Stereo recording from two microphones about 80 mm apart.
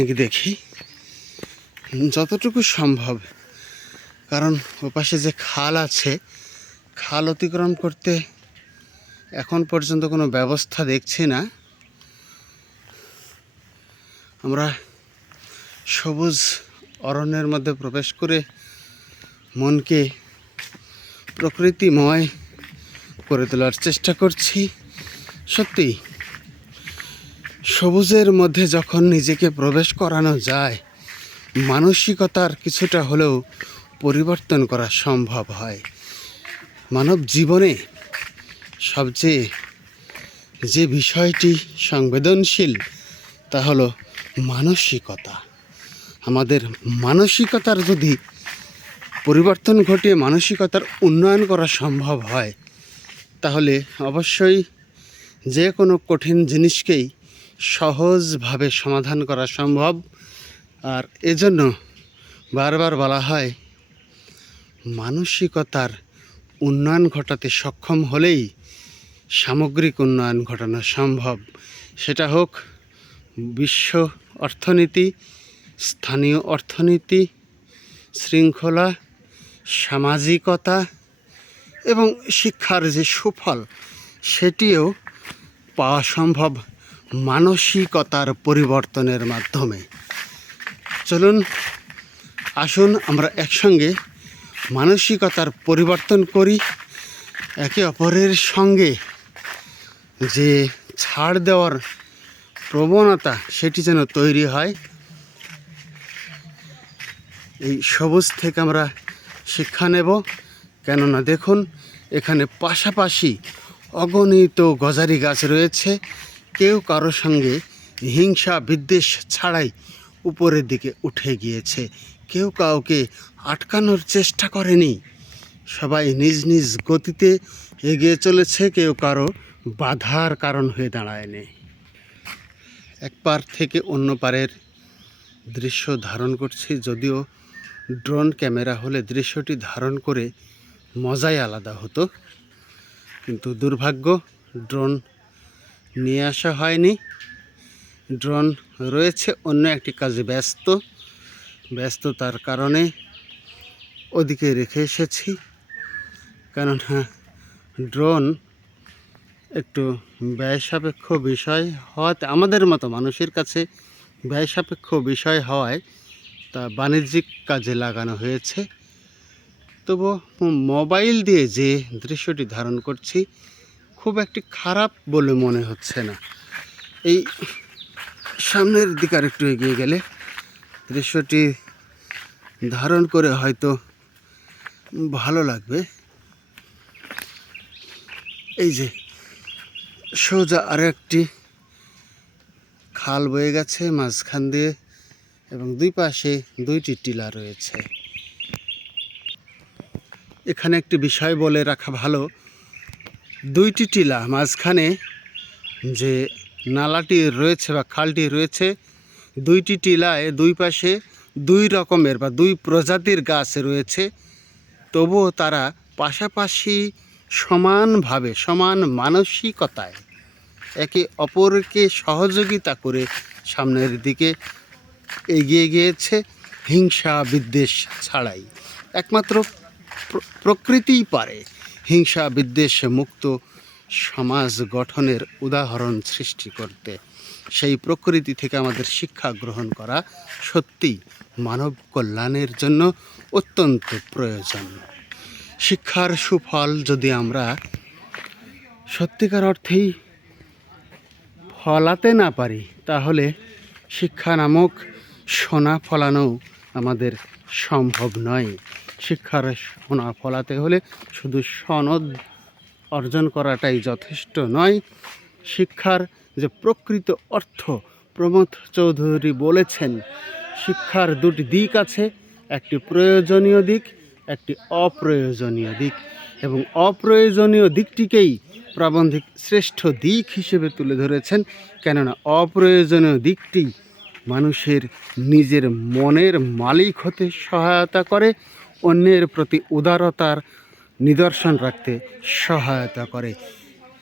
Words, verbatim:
দেখি যতটুকু সম্ভব, কারণ ওপাশে যে খাল আছে, খাল অতিক্রম করতে এখন পর্যন্ত কোনো ব্যবস্থা দেখছি না। আমরা সবুজ অরণ্যের মধ্যে প্রবেশ করে মনকে প্রকৃতিময় করে তোলার চেষ্টা করছি। সত্যি সবুজের মধ্যে যখন নিজেকে প্রবেশ করানো যায়, মানসিকতার কিছুটা হলেও পরিবর্তন করা সম্ভব হয়। মানব জীবনে সবচেয়ে যে বিষয়টি সংবেদনশীল তা হলো মানসিকতা। আমাদের মানসিকতার যদি পরিবর্তন ঘটিয়ে মানসিকতার উন্নয়ন করা সম্ভব হয়, তাহলে অবশ্যই যে কোনো কঠিন জিনিসকেই সহজভাবে সমাধান করা সম্ভব। আর এজন্য বারবার বলা হয়, মানসিকতার উন্নয়ন ঘটাতে সক্ষম হলেই সামগ্রিক উন্নয়ন ঘটানো সম্ভব। সেটা হোক বিশ্ব অর্থনীতি, স্থানীয় অর্থনীতি, শৃঙ্খলা, সামাজিকতা এবং শিক্ষার যে সুফল, সেটিও পাওয়া সম্ভব মানসিকতার পরিবর্তনের মাধ্যমে। চলুন আসুন আমরা একসঙ্গে মানসিকতার পরিবর্তন করি। একে অপরের সঙ্গে যে ছাড় দেওয়ার প্রবণতা, সেটি যেন তৈরি হয়। এই সবুজ থেকে আমরা শিক্ষা নেব। কেননা দেখুন, এখানে পাশাপাশি অগণিত গজারি গাছ রয়েছে। কেউ কারো সঙ্গে হিংসা বিদ্বেষ ছাড়াই উপরের দিকে উঠে গিয়েছে। কেউ কাউকে আটকানোর চেষ্টা করেনি। সবাই নিজ নিজ গতিতে এগিয়ে চলেছে, কেউ কারো বাধার কারণ হয়ে দাঁড়ায়নি। এক পার থেকে অন্য পারের দৃশ্য ধারণ করছি, যদিও ড্রোন ক্যামেরা হলে দৃশ্যটি ধারণ করে মজাই আলাদা হতো, কিন্তু দুর্ভাগ্য ড্রোন নিয়ে আসা হয়নি। ড্রোন রয়েছে অন্য একটি কাজে ব্যস্ত ব্যস্ততার কারণে ওদিকে রেখে এসেছি। কেননা ড্রোন একটু ব্যয়সাপেক্ষ বিষয় হওয়াতে, আমাদের মতো মানুষের কাছে ব্যয়সাপেক্ষ বিষয় হওয়ায় তা বাণিজ্যিক কাজে লাগানো হয়েছে। তবু মোবাইল দিয়ে যে দৃশ্যটি ধারণ করছি খুব একটি খারাপ বলে মনে হচ্ছে না। এই সামনের দিকে আর একটু এগিয়ে গেলে দৃশ্যটি ধারণ করে হয়তো ভালো লাগবে। এই যে সোজা আরও একটি খাল বয়ে গেছে মাঝখান দিয়ে, এবং দুই পাশে দুইটি টিলা রয়েছে। এখানে একটি বিষয় বলে রাখা ভালো, দুইটি টিলা মাঝখানে যে নালাটি রয়েছে বা খালটি রয়েছে, দুইটি টিলায় দুই পাশে দুই রকমের বা দুই প্রজাতির গাছ রয়েছে। তবুও তারা পাশাপাশি সমানভাবে সমান মানসিকতায় একে অপরকে সহযোগিতা করে সামনের দিকে এগিয়ে গিয়েছে, হিংসা বিদ্বেষ ছাড়াই। একমাত্র প্রকৃতিই পারে হিংসা বিদ্বেষ মুক্ত সমাজ গঠনের উদাহরণ সৃষ্টি করতে। সেই প্রকৃতি থেকে আমাদের শিক্ষা গ্রহণ করা সত্যিই মানব কল্যাণের জন্য অত্যন্ত প্রয়োজন। শিক্ষার সুফল যদি আমরা সত্যিকার অর্থেই ফলাতে না পারি, তাহলে শিক্ষা নামক সোনা ফলানো আমাদের সম্ভব নয়। শিক্ষার সোনা ফলাতে হলে শুধু সনদ অর্জন করাটাই যথেষ্ট নয়। শিক্ষার যে প্রকৃত অর্থ, প্রমথ চৌধুরী বলেছেন, শিক্ষার দুটি দিক আছে, একটি প্রয়োজনীয় দিক, একটি অপ্রয়োজনীয় দিক, এবং অপ্রয়োজনীয় দিকটিকেই প্রাবন্ধিক শ্রেষ্ঠ দিক হিসেবে তুলে ধরেছেন। কেননা অপ্রয়োজনীয় দিকটি মানুষের নিজের মনের মালিক হতে সহায়তা করে, অন্যের প্রতি উদারতার নিদর্শন রাখতে সহায়তা করে।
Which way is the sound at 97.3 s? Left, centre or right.
Centre.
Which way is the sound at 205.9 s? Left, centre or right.
Left.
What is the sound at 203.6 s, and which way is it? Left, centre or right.
Speech, left.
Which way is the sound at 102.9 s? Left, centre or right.
Left.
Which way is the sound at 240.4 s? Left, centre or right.
Left.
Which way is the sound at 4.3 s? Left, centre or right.
Left.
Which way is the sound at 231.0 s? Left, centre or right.
Left.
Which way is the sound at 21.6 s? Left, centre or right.
Left.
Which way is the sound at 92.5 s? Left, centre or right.
Left.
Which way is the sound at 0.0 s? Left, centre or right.
Left.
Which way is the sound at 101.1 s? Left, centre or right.
Left.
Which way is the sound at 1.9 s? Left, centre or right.
Left.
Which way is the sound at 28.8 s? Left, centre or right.
Left.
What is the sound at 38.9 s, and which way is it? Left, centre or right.
Speech, left.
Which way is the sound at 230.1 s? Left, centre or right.
Left.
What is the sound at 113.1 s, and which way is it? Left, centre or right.
Speech, left.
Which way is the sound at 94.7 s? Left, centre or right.
Left.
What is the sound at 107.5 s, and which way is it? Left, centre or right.
Speech, left.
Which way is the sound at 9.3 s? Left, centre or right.
Left.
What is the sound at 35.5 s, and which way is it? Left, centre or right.
Speech, left.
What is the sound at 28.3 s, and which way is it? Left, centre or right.
Speech, left.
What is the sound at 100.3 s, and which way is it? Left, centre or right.
Speech, left.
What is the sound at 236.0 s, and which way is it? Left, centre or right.
Speech, left.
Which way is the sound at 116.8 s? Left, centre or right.
Left.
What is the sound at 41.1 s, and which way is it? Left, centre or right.
Speech, left.